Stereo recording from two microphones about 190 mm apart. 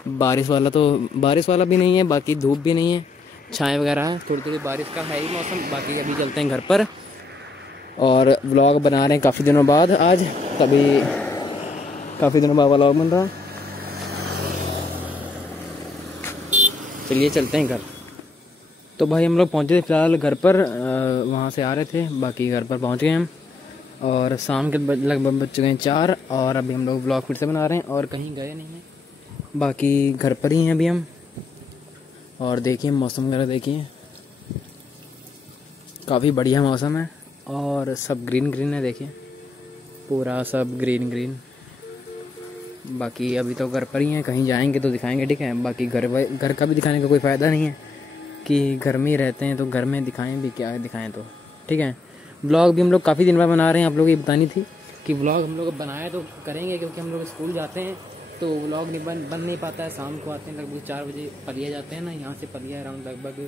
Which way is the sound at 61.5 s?
5° right (ahead or behind).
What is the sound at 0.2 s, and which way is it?
A man's voice, 15° left (ahead or behind).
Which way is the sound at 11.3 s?
30° left (ahead or behind).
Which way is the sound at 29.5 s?
5° left (ahead or behind).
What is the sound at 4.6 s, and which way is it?
Speech, 10° right (ahead or behind).